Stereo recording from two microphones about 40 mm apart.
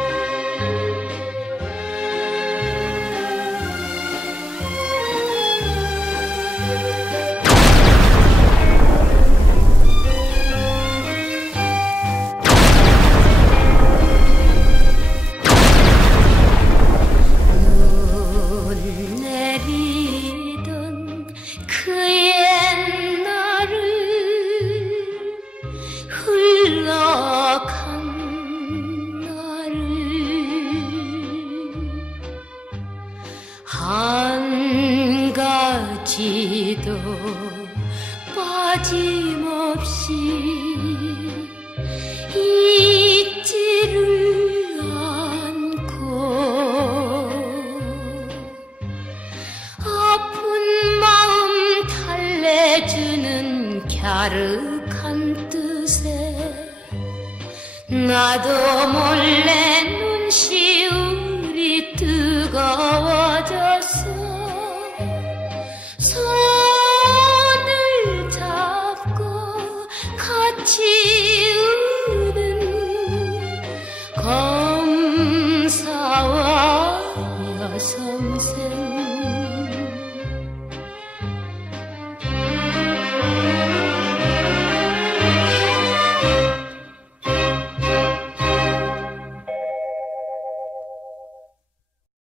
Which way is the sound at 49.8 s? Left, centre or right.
Right.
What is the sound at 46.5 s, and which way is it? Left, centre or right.
Music, right.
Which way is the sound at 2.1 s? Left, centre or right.
Right.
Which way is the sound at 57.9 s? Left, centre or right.
Right.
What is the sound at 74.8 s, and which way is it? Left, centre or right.
Music, right.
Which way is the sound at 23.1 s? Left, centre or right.
Right.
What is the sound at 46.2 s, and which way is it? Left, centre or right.
Music, right.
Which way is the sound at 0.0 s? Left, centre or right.
Right.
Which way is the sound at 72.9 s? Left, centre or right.
Right.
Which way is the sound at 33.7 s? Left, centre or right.
Right.